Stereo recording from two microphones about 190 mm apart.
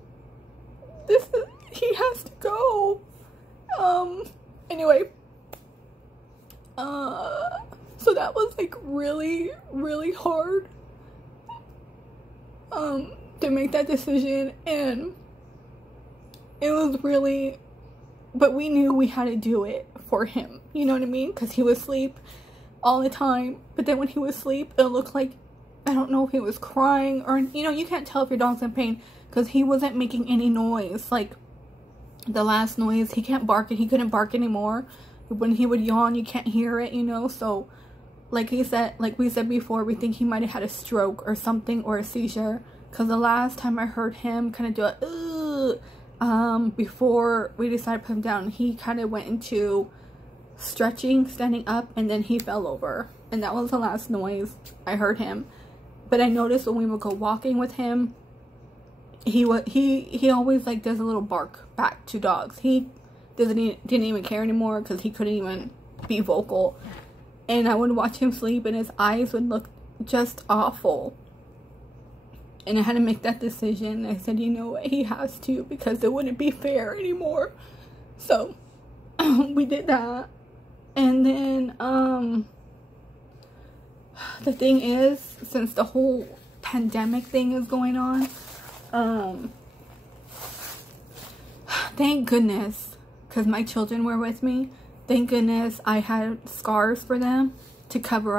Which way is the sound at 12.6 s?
Centre (ahead or behind).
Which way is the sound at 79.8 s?
5° left (ahead or behind).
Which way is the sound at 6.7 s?
Centre (ahead or behind).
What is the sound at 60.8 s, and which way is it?
A woman's voice, centre (ahead or behind).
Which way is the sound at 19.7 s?
Centre (ahead or behind).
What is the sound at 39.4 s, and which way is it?
A woman's voice, centre (ahead or behind).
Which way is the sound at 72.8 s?
Centre (ahead or behind).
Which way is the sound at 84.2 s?
10° left (ahead or behind).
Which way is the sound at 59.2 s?
Centre (ahead or behind).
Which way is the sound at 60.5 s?
25° left (ahead or behind).